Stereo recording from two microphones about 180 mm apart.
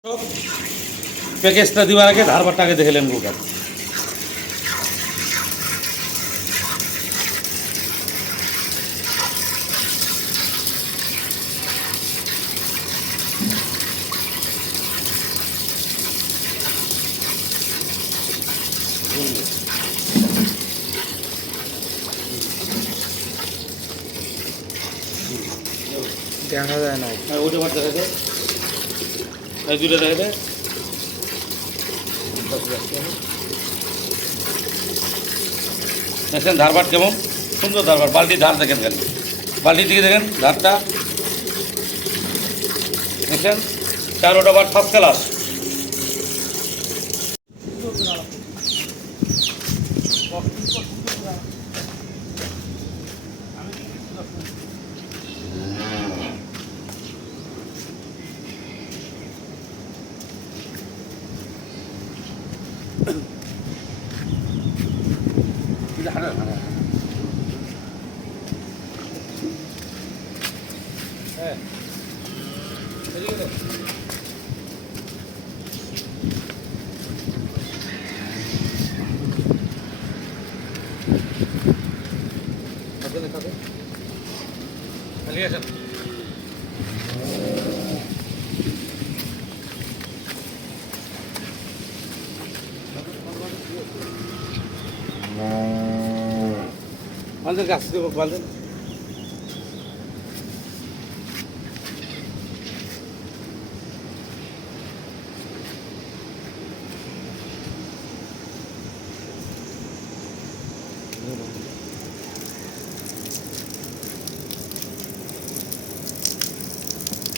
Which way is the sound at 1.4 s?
Centre (ahead or behind).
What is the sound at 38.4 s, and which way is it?
A man's voice, 25° left (ahead or behind).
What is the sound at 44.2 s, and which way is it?
Speech, 35° left (ahead or behind).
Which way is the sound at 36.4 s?
35° left (ahead or behind).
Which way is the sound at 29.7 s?
45° left (ahead or behind).